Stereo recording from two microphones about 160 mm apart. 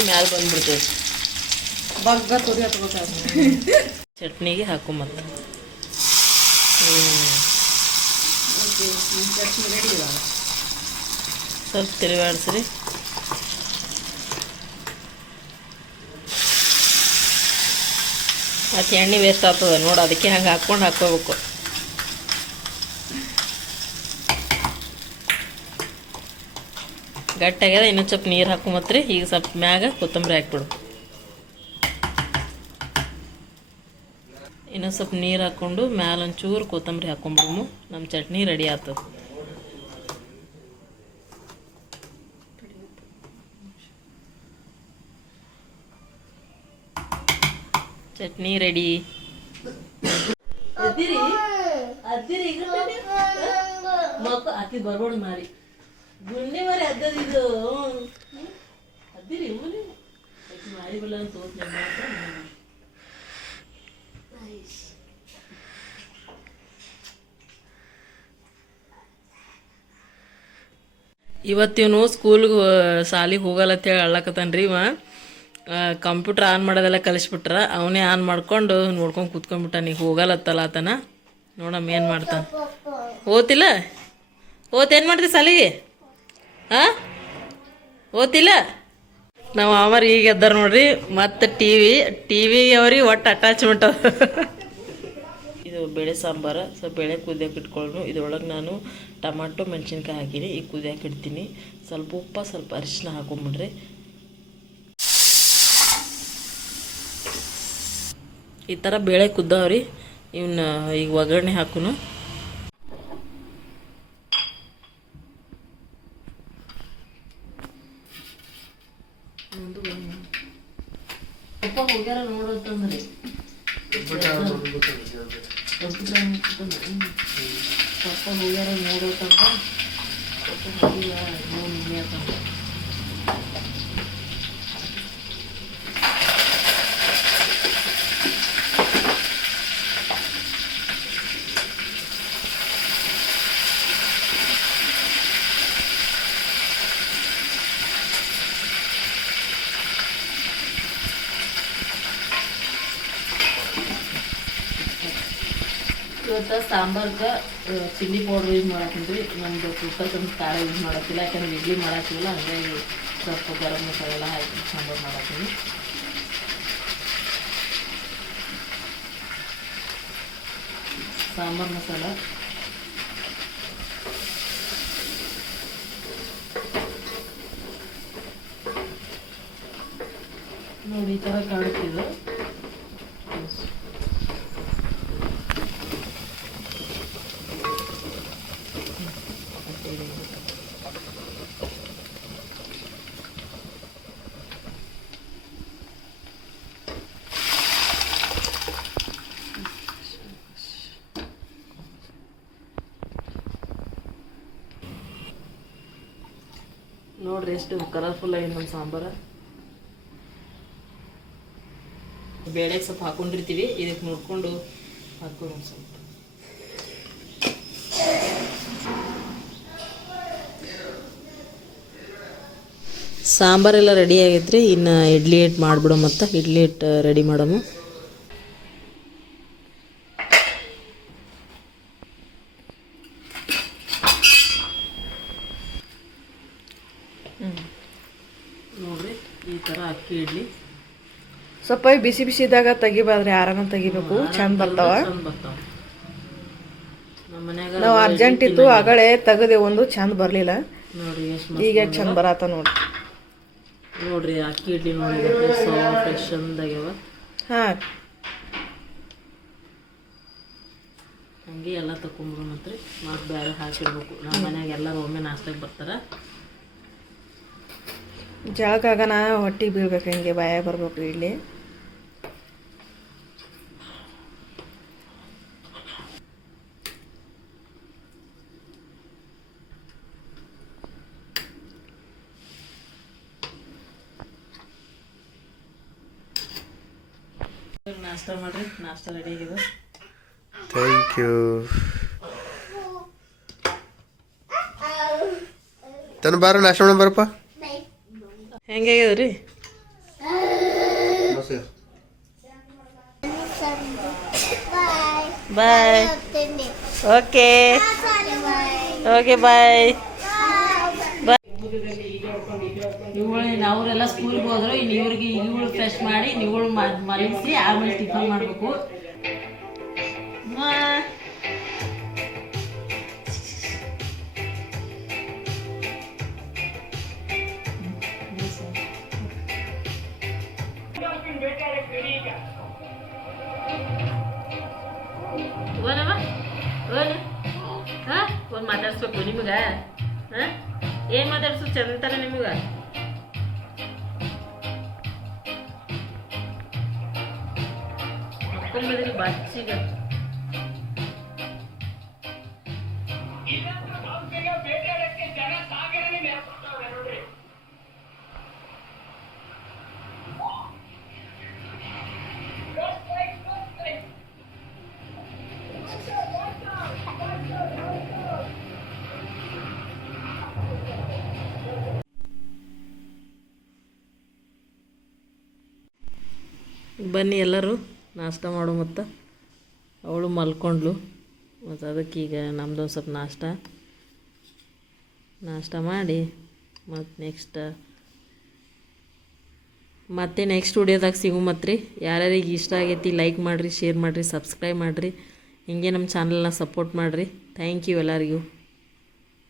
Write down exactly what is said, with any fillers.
ಮ್ಯಾಲ ಬಂದ್ಬಿಡ್ತದೆ ಬಗ್ಗ ತುರಿ ಹತ್ಬೇಕಾದ್ರೆ ಚಟ್ನಿಗೆ ಹಾಕು ಮತ್ತೆ ಚಟ್ನಿ ರೆಡಿ ಇವಾಗ ಸ್ವಲ್ಪ ತಿರುಗಾಡಿಸ್ರಿ ಮತ್ತು ಎಣ್ಣೆ ವೇಸ್ಟ್ ಆಗ್ತದೆ ನೋಡಿ ಅದಕ್ಕೆ ಹಂಗೆ ಹಾಕ್ಕೊಂಡು ಹಾಕ್ಕೋಬೇಕು ಗಟ್ಟಾಗ್ಯದ ಇನ್ನೊಂದು ಸ್ವಲ್ಪ ನೀರು ಹಾಕು ಮತ್ತೆ ಈಗ ಸ್ವಲ್ಪ ಮ್ಯಾಗ ಕೊತ್ತಂಬರಿ ಹಾಕ್ಬಿಡು ಇನ್ನೊಂದು ಸ್ವಲ್ಪ ನೀರು ಹಾಕ್ಕೊಂಡು ಮ್ಯಾಲ ಒಂಚೂರು ಕೊತ್ತಂಬರಿ ಹಾಕ್ಕೊಂಬಿಡಮು ನಮ್ಮ ಚಟ್ನಿ ರೆಡಿ ಆಗ್ತದೆ ಚಟ್ನಿ ರೆಡಿ ಮಕ್ಕ ಆಕಿ ಬರ್ಬೋಡು ಮಾರಿ ಗುಂಡಿ ಮಾರಿ ಅದ್ದದಿದ್ದು ಅದ್ದಿರಿ ಮಾರಿ ಬಲ್ಲ ಅಂತ ತೋರ್ಸ್ತೀನಿ ಇವತ್ತಿವನು ಸ್ಕೂಲ್ಗೆ ಶಾಲಿಗೆ ಹೋಗಲ್ಲತ್ತೇಳಿ ಅಳ್ಳಕತ್ತಾನ್ರಿ ಇವ ಕಂಪ್ಯೂಟರ್ ಆನ್ ಮಾಡೋದೆಲ್ಲ ಕಲಿಸ್ಬಿಟ್ರ ಅವನೇ ಆನ್ ಮಾಡ್ಕೊಂಡು ನೋಡ್ಕೊಂಡು ಕೂತ್ಕೊಂಡ್ಬಿಟ್ಟ ನೀ ಹೋಗಲ್ಲತ್ತಲ್ಲ ಆತನ ನೋಡಮ್ಮ ಏನು ಮಾಡ್ತಾನೆ ಓದ್ತಿಲ್ಲ ಓದ್ ಏನು ಮಾಡ್ತೀವಿ ಶಾಲಿಗೆ ಹಾಂ ಓದ್ತಿಲ್ಲ ನಾವು ಅಮರ್ ಈಗ ಎದ್ದಾರ ನೋಡ್ರಿ ಮತ್ತು ಟಿ ವಿ ಟಿ ವಿಗೆ ಅವ್ರಿಗೆ ಒಟ್ಟು ಅಟ್ಯಾಚ್ಮೆಂಟ್ ಇದು ಬೇಳೆ ಸಾಂಬಾರು ಸ್ವಲ್ಪ ಬೇಳೆ ಕುದಿಯೋಕೆ ಇಟ್ಕೊಳ್ಳು ಇದ್ರೊಳಗೆ ನಾನು ಟಮಾಟೊ ಮೆಣಸಿನ್ಕಾಯಿ ಹಾಕೀನಿ ಈಗ ಕುದಿಯೋಕೆ ಇಡ್ತೀನಿ ಸ್ವಲ್ಪ ಉಪ್ಪ ಸ್ವಲ್ಪ ಅರಿಶಿನ ಹಾಕೊಂಬಿಡ್ರಿ ಈ ಥರ ಬೇಳೆ ಕುದ್ದಾವ್ರಿ ಇವನ್ನ ಈಗ ಒಗ್ಗರಣೆ ಹಾಕುನು ಉಪ್ಪ ಹೋಗ್ಯಾರ ನೋಡೋದಂದ್ರೆ ಪಪ್ಪ ಹೋಗ್ಯಾರ ನೋಡೋತಂದ್ರೆ ಪಪ್ಪ ಹೋಗಿಲ್ಲ ನೋಡಿ ಇವತ್ತು ಸಾಂಬಾರ್ಗೆ ಚಿಲ್ಲಿ ಪೌಡ್ರ್ ಯೂಸ್ ಮಾಡಾಕಿದ್ರಿ ನಮ್ಮದು ಕುಕ್ಕರ್ ಒಂದು ಖಾರ ಯೂಸ್ ಮಾಡೋಕ್ಕಿಲ್ಲ ಯಾಕಂದ್ರೆ ಇಡ್ಲಿ ಮಾಡಾಕಿಲ್ಲ ಹಾಗಾಗಿ ಸ್ವಲ್ಪ ಗರಂ ಮಸಾಲೆ ಎಲ್ಲ ಹಾಕಿ ಸಾಂಬಾರು ಮಾಡಾಕಿದ್ವಿ ಸಾಂಬಾರು ಮಸಾಲ ನೋಡಿ ಈ ಥರ ಕಾಣುತ್ತಿದ್ದು ನೋಡ್ರಿ ಎಷ್ಟು ಕಲರ್ಫುಲ್ ಆಗಿದೆ ನಮ್ಮ ಸಾಂಬಾರು. ಬೇಳೆಗೆ ಸ್ವಲ್ಪ ಹಾಕೊಂಡಿರ್ತೀವಿ, ಇದಕ್ಕೆ ನೋಡ್ಕೊಂಡು ಹಾಕೊಂಡು ಒಂದು ಸ್ವಲ್ಪ ಸಾಂಬಾರೆಲ್ಲ ರೆಡಿ ಆಗೈತ್ರಿ. ಇನ್ನು ಇಡ್ಲಿ ಹಿಟ್ಟು ಮಾಡಿಬಿಡೋ ಮತ್ತು ಇಡ್ಲಿ ಹಿಟ್ಟು ರೆಡಿ ಮಾಡಮು. ನೋಡ್ರಿ ಈ ಥರ ಅಕ್ಕಿ ಇಡ್ಲಿ ಸ್ವಲ್ಪ ಬಿಸಿ ಬಿಸಿ ಇದ್ದಾಗ ತೆಗಿಬಾರ್ರಿ, ಆರಾಮ ತೆಗಿಬೇಕು, ಚಂದ ಬರ್ತಾವ. ನಾವು ಅರ್ಜೆಂಟ್ ಇತ್ತು ಆಗಲೇ ತೆಗದೆ, ಒಂದು ಚಂದ ಬರಲಿಲ್ಲ. ನೋಡಿ ಈಗ ಚಂದ ಬರತ್ತ ನೋಡ್ರಿ. ನೋಡ್ರಿ ಅಕ್ಕಿ ಇಡ್ಲಿ ನೋಡಿ ಸಾಫ್ಟ್ ಚಂದಾಗ್ಯಾವ. ಹಾಂ ಹಂಗೆ ಎಲ್ಲ ತಗೊಂಡ್ರು ಮಾತ್ರ ಮತ್ತೆ ಬೇರೆ ಹಾಕಿರ್ಬೇಕು. ನಮ್ಮ ಮನ್ಯಾಗ ಎಲ್ಲರೂ ಒಮ್ಮೆ ನಾಷ್ಟಕ್ಕೆ ಬರ್ತಾರೆ. ಜಳಕಾಗನ ಹೊಟ್ಟಿಗೆ ಬೀಳ್ಬೇಕು, ಹಿಂಗೆ ಬಾಯ ಬರ್ಬೇಕು ಇಡ್ಲಿ. ನಾಷ್ಟ ಮಾಡ್ರಿ, ನಾಷ್ಟ ರೆಡಿ ಆಗಿದೆ. Thank you. ತನ್ನ ಬಾರ ನಾಷ್ಟ ಮಾಡ ಬರಪ್ಪ. ಹೆಂಗಾಗ್ಯದ್ರಿ? ಬಾಯ್. ಓಕೆ ಓಕೆ ಬಾಯ್ ಬಾಯ್. ಇವುಗಳು ಅವರೆಲ್ಲ ಸ್ಕೂಲ್ಗೆ ಹೋದ್ರು, ಇನ್ನು ಇವ್ರಿಗೆ ಇವುಗಳು ಫ್ರೆಶ್ ಮಾಡಿ ಇವುಗಳು ಮಲಗಿಸಿ ಆಮೇಲೆ ಟಿಫನ್ ಮಾಡಬೇಕು. ಒಂದು ಮಾತಾಡ್ಸ್ಬೇಕು ನಿಮಗ. ಹಾಂ ಏನು ಮಾತಾಡ್ಸು ಚಂದ ನಿಮಗ? ಮಕ್ಕಳು ಬಾಚಿಗ ಬನ್ನಿ ಎಲ್ಲರೂ ನಾಷ್ಟ ಮಾಡು. ಮತ್ತು ಅವಳು ಮಲ್ಕೊಂಡ್ಲು, ಮತ್ತು ಅದಕ್ಕೆ ಈಗ ನಮ್ಮದೊಂದು ಸ್ವಲ್ಪ ನಾಷ್ಟ ನಾಷ್ಟ ಮಾಡಿ ಮತ್ತು ನೆಕ್ಸ್ಟ್ ಮತ್ತೆ ನೆಕ್ಸ್ಟ್ ವಿಡಿಯೋದಾಗ ಸಿಗು. ಮತ್ತು ರೀ ಯಾರ್ಯಾರಿಗೆ ಇಷ್ಟ ಆಗೈತಿ ಲೈಕ್ ಮಾಡಿರಿ, ಶೇರ್ ಮಾಡಿರಿ, ಸಬ್ಸ್ಕ್ರೈಬ್ ಮಾಡಿರಿ. ಹಿಂಗೆ ನಮ್ಮ ಚಾನಲ್ನ ಸಪೋರ್ಟ್ ಮಾಡಿರಿ. ಥ್ಯಾಂಕ್ ಯು ಎಲ್ಲರಿಗೂ.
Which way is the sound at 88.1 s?
5° right (ahead or behind).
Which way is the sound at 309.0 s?
Centre (ahead or behind).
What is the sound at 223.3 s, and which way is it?
Speech, 5° right (ahead or behind).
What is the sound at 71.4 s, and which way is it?
A man's voice, centre (ahead or behind).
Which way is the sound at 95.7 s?
Centre (ahead or behind).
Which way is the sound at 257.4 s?
15° left (ahead or behind).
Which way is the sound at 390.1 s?
5° right (ahead or behind).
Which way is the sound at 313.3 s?
10° left (ahead or behind).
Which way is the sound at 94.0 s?
Centre (ahead or behind).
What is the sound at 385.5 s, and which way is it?
A woman's voice, 5° right (ahead or behind).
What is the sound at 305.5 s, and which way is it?
Speech, 5° right (ahead or behind).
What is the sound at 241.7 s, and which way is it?
Speech, 10° left (ahead or behind).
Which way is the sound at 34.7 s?
10° right (ahead or behind).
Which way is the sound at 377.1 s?
5° right (ahead or behind).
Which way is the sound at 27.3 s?
5° right (ahead or behind).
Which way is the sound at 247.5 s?
10° left (ahead or behind).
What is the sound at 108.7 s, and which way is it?
Speech, 5° right (ahead or behind).